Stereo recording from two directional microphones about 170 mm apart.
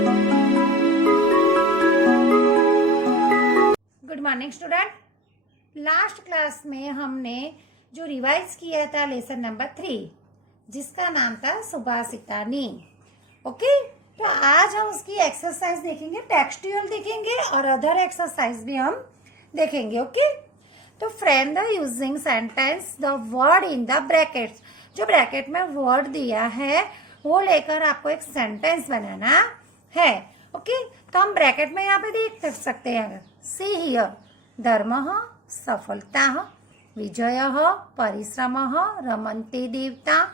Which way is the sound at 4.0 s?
30° left (ahead or behind).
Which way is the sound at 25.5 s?
25° left (ahead or behind).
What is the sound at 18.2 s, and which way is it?
A woman's voice, 25° left (ahead or behind).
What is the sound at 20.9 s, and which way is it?
A woman's voice, 25° left (ahead or behind).